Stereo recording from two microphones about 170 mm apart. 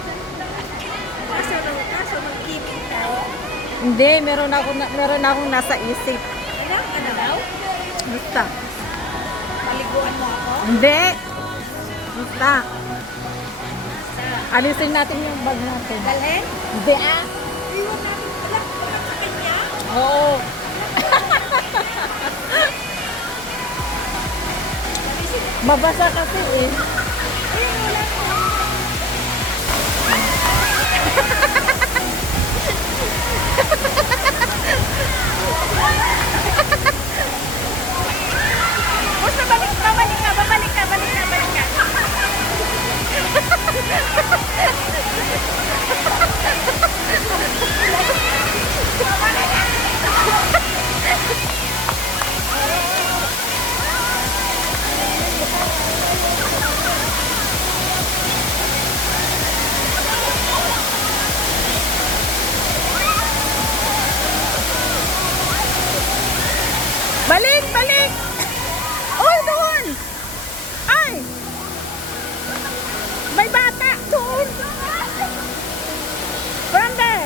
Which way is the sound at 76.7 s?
15° left (ahead or behind).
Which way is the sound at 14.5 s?
20° left (ahead or behind).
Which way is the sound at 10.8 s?
15° left (ahead or behind).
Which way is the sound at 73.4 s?
10° left (ahead or behind).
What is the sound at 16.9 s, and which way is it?
Speech, 20° left (ahead or behind).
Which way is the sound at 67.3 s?
15° left (ahead or behind).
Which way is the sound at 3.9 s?
20° left (ahead or behind).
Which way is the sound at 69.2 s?
15° left (ahead or behind).